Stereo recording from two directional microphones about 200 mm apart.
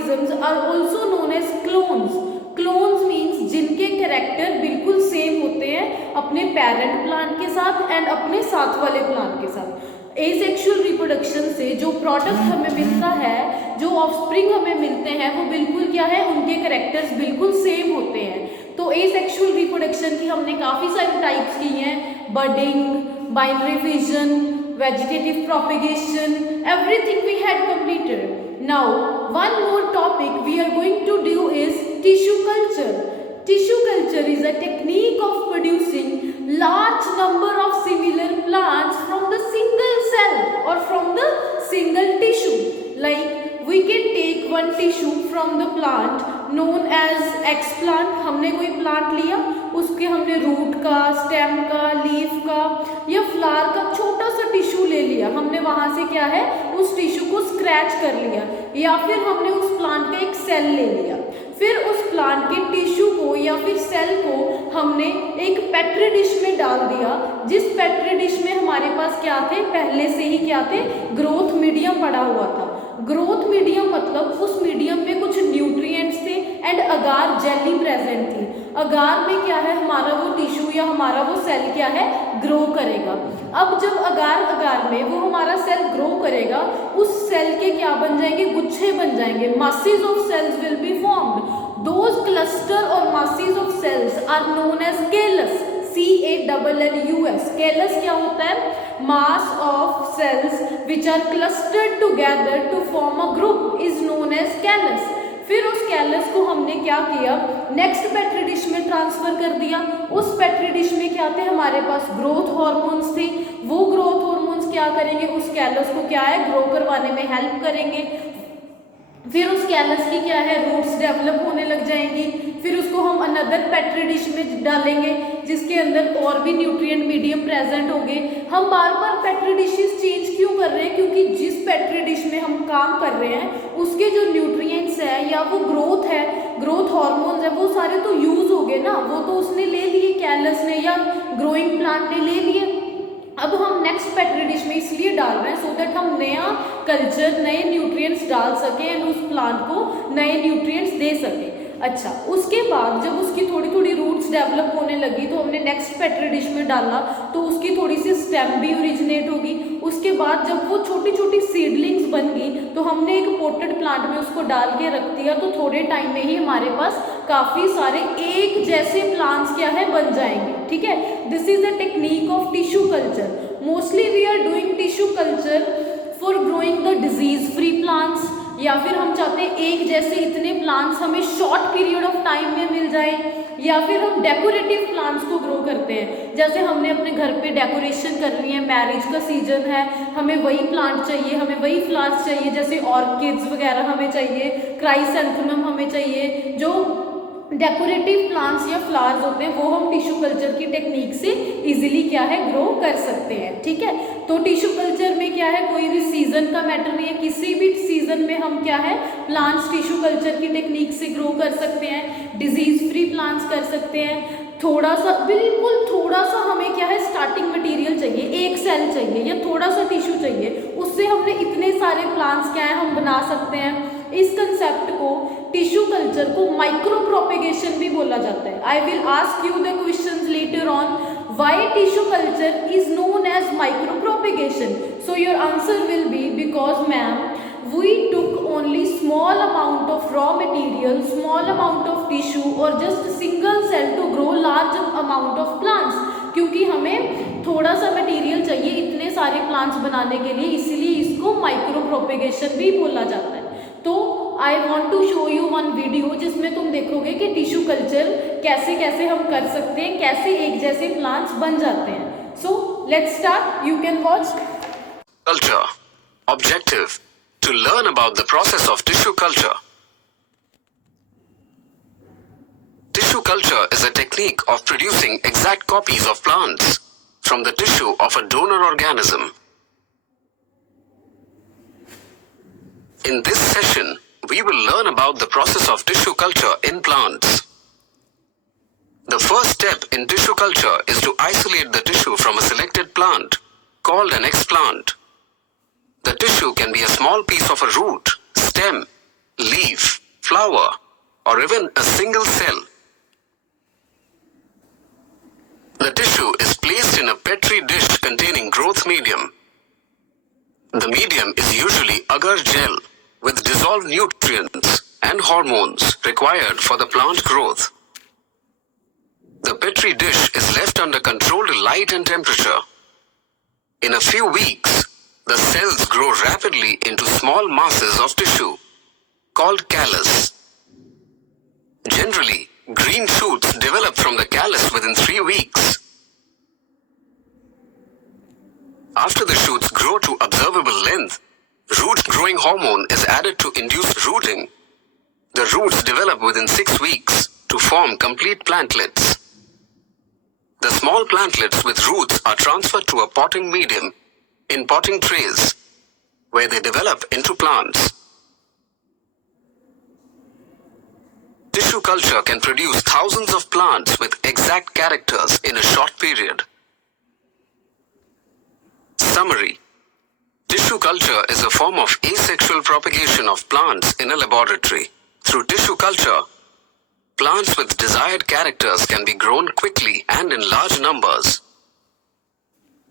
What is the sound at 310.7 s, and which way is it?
Speech, 60° right (ahead or behind).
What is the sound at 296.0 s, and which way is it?
Speech, 60° right (ahead or behind).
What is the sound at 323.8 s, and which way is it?
Speech, 60° right (ahead or behind).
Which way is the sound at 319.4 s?
60° right (ahead or behind).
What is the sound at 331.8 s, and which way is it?
Speech, 60° right (ahead or behind).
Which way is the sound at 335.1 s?
60° right (ahead or behind).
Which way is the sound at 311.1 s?
60° right (ahead or behind).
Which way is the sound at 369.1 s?
60° right (ahead or behind).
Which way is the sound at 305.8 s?
60° right (ahead or behind).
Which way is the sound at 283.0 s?
60° right (ahead or behind).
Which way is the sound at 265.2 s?
60° right (ahead or behind).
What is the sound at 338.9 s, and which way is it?
Speech, 60° right (ahead or behind).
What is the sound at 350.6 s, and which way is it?
Speech, 60° right (ahead or behind).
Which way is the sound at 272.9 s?
60° right (ahead or behind).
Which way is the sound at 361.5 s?
60° right (ahead or behind).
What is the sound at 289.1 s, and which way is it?
Speech, 60° right (ahead or behind).